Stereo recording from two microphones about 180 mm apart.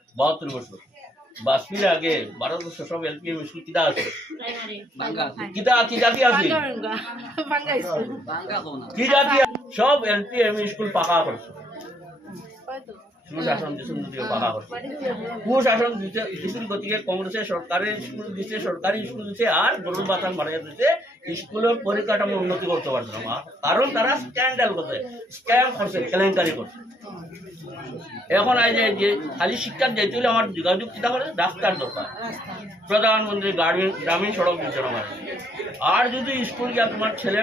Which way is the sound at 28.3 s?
10° right (ahead or behind).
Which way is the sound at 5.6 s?
10° right (ahead or behind).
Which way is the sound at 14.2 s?
15° right (ahead or behind).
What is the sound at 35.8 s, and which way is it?
A man's voice, 10° right (ahead or behind).